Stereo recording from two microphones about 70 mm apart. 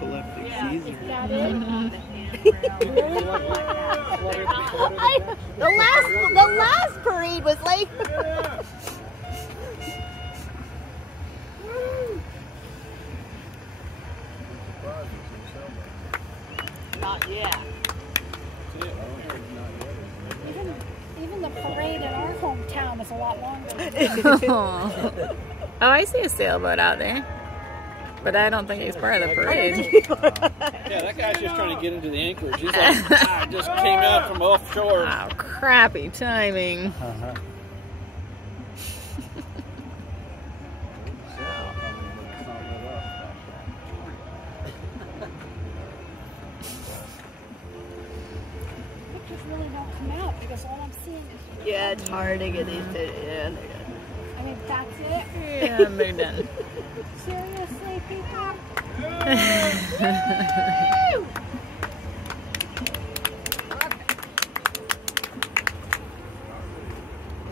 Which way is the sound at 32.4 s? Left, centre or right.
Right.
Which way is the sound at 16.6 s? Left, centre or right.
Left.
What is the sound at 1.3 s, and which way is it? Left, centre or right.
A woman's voice, right.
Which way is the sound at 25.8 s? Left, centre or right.
Right.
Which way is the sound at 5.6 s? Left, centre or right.
Right.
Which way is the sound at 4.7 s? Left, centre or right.
Right.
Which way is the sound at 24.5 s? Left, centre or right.
Right.